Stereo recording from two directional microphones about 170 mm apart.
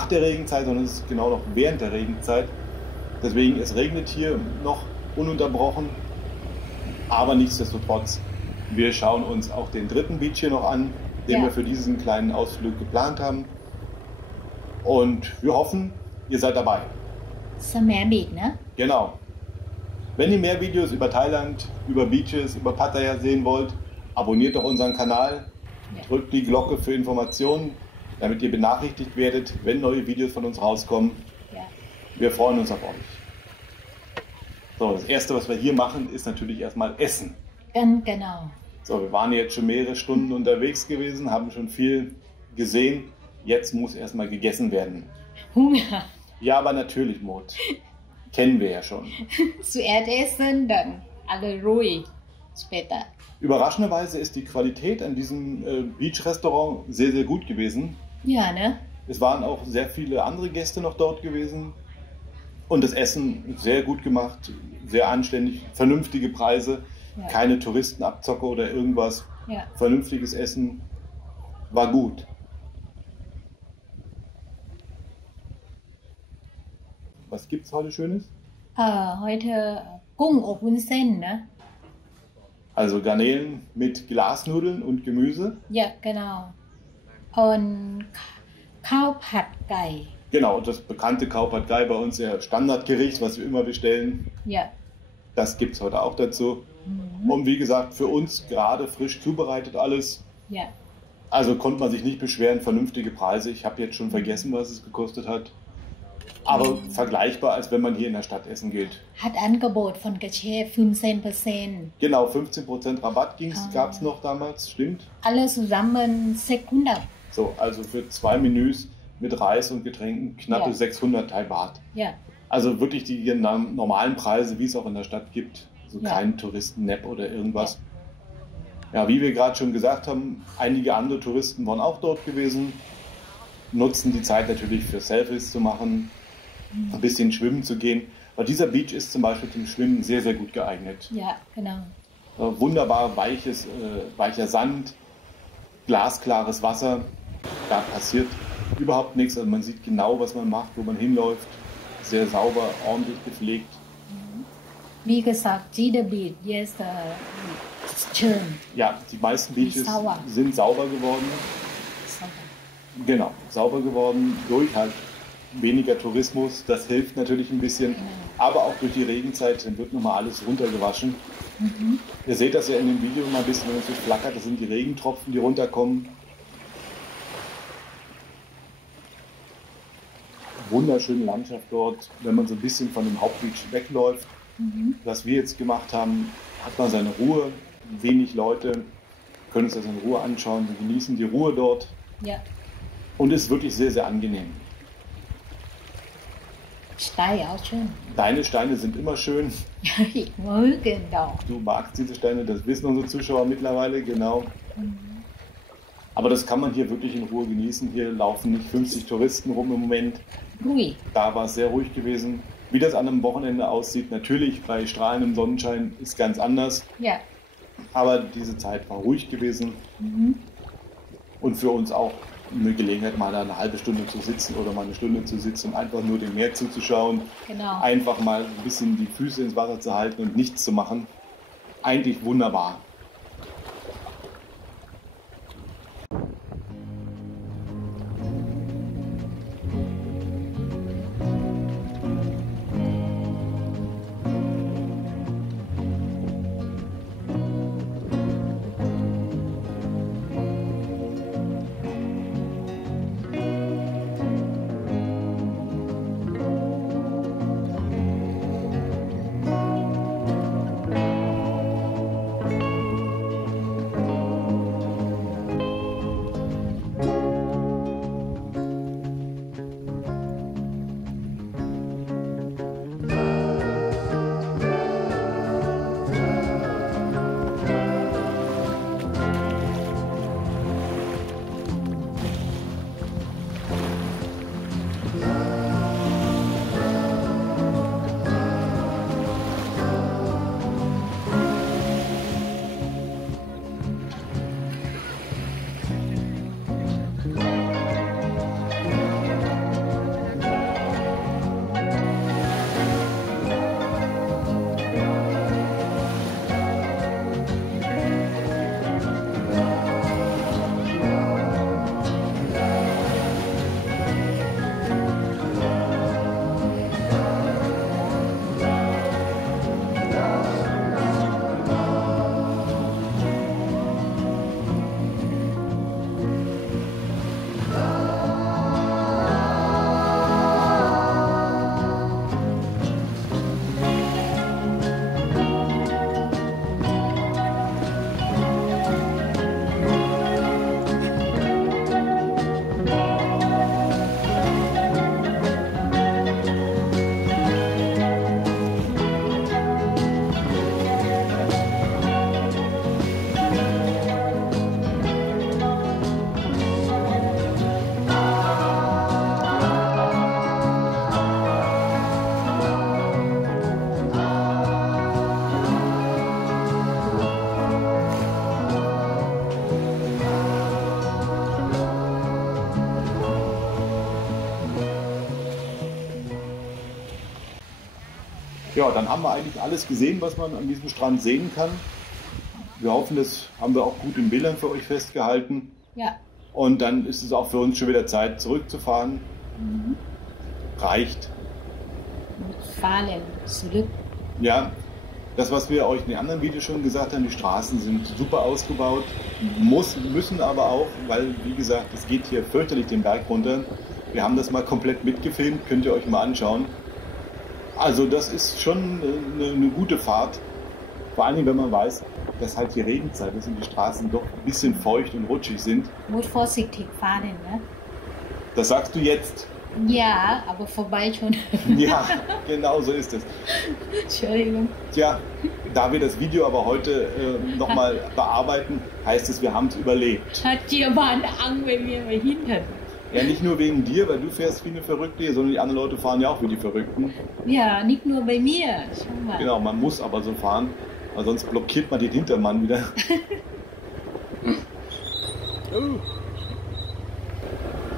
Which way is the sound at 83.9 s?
40° right (ahead or behind).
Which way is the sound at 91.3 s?
45° right (ahead or behind).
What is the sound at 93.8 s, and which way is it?
Speech, 30° right (ahead or behind).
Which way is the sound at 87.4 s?
50° right (ahead or behind).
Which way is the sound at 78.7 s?
55° right (ahead or behind).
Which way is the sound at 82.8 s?
20° right (ahead or behind).